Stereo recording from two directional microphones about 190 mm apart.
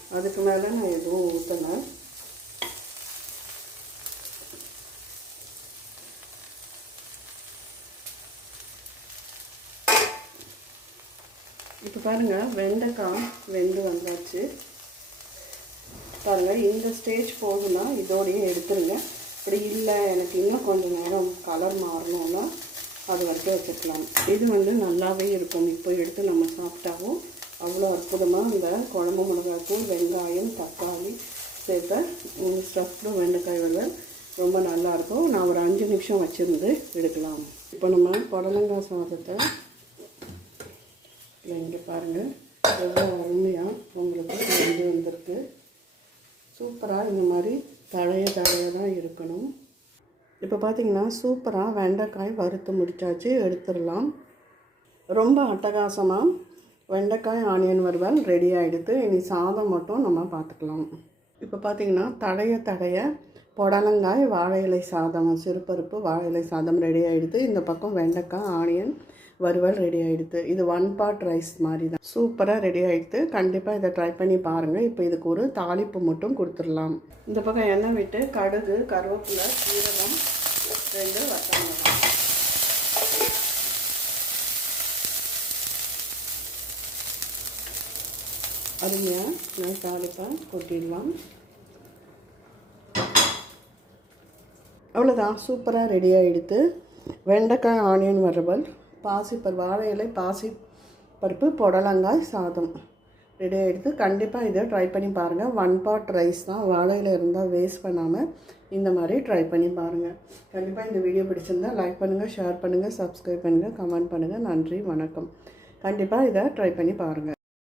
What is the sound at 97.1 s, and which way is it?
A woman's voice, 10° right (ahead or behind).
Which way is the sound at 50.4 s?
20° right (ahead or behind).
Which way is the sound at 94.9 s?
Centre (ahead or behind).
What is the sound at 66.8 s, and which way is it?
A woman's voice, 15° left (ahead or behind).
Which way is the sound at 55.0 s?
25° right (ahead or behind).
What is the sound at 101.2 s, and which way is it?
A woman's voice, 10° right (ahead or behind).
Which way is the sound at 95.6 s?
20° right (ahead or behind).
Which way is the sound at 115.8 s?
15° right (ahead or behind).